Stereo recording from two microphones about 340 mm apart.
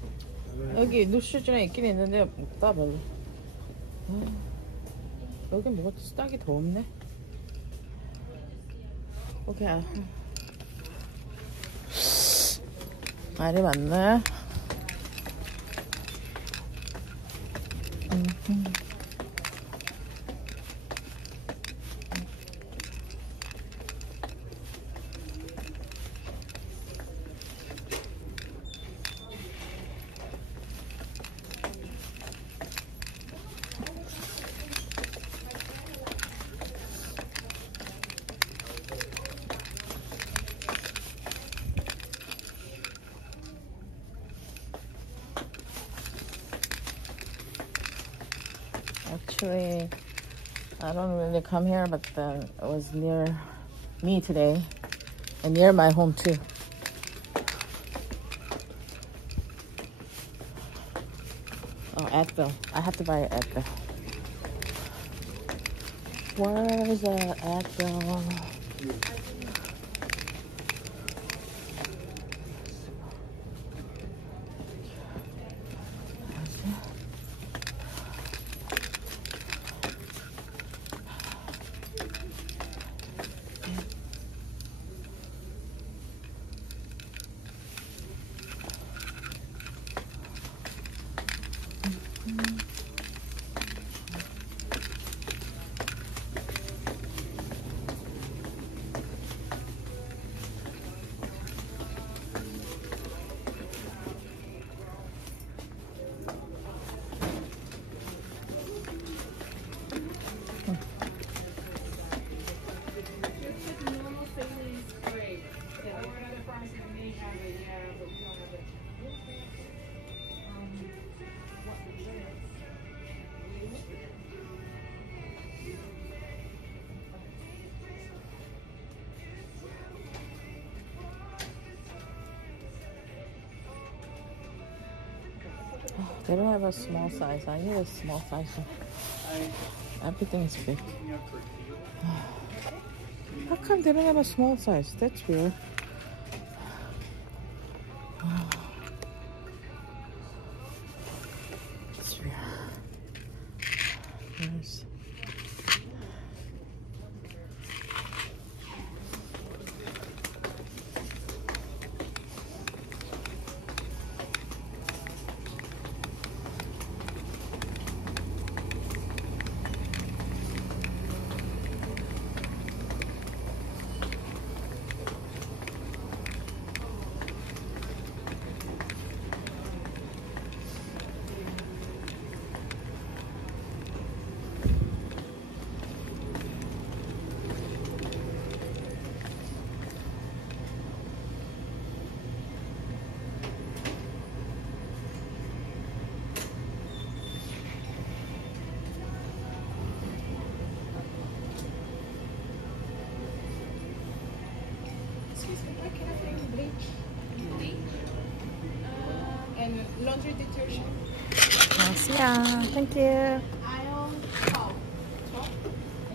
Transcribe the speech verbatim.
여기 누슈즈랑 있긴 있는데 없다 별로. 여긴 뭐가 싸기 더 없네. 오케이. 말이 맞네. 음. Actually, I don't really come here, but uh, it was near me today and near my home too. Oh, Advil. I have to buy an Advil. Where's the Advil? They don't have a small size. I need a small size. Everything is big. How come they don't have a small size? That's weird. It's weird. There's laundry detergent. Gracias. Thank you.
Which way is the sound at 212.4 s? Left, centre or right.
Centre.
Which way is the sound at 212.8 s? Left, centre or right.
Centre.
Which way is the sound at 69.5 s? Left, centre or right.
Centre.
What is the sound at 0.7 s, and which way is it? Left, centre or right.
Speech, right.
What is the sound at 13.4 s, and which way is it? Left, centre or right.
Speech, centre.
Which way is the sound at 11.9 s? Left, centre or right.
Centre.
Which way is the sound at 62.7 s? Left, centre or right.
Centre.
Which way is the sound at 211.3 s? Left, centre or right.
Left.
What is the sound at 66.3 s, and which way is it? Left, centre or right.
Speech, centre.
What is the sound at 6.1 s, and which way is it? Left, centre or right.
Speech, right.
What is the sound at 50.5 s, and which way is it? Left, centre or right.
Speech, centre.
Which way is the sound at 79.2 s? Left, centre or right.
Centre.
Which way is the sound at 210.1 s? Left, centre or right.
Left.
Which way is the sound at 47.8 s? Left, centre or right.
Centre.